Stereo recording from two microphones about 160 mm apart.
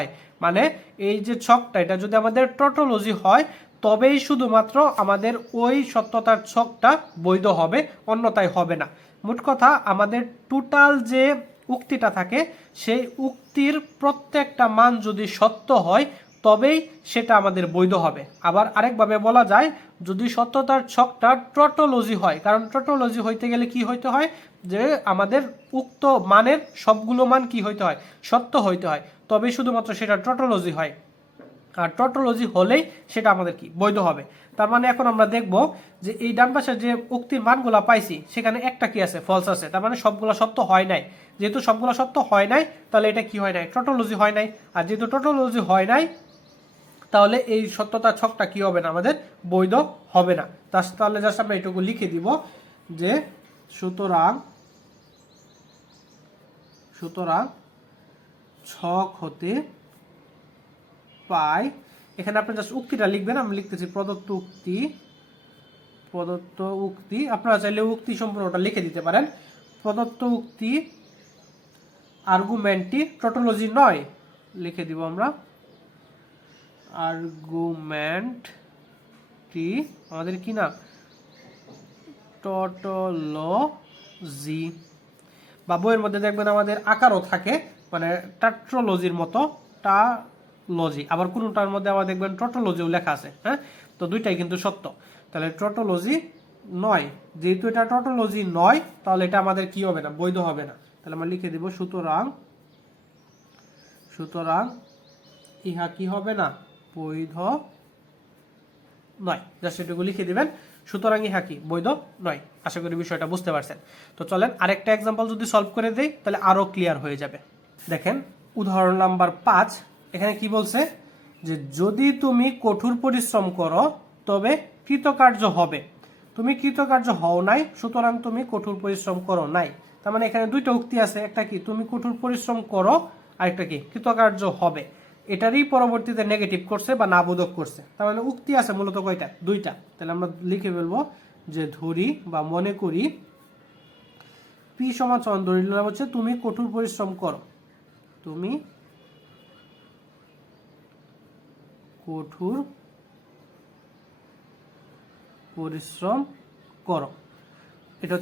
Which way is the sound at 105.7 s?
35° right (ahead or behind).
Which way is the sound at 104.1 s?
15° right (ahead or behind).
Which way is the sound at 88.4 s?
5° right (ahead or behind).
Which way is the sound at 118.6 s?
20° right (ahead or behind).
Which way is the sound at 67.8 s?
15° right (ahead or behind).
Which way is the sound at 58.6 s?
20° right (ahead or behind).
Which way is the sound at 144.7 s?
20° right (ahead or behind).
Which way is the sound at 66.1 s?
15° right (ahead or behind).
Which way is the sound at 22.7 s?
Centre (ahead or behind).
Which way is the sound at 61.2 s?
20° right (ahead or behind).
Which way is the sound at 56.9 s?
20° right (ahead or behind).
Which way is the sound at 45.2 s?
Centre (ahead or behind).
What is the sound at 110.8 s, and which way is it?
Speech, centre (ahead or behind).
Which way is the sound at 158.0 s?
15° right (ahead or behind).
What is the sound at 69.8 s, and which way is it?
Speech, 15° right (ahead or behind).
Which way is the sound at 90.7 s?
Centre (ahead or behind).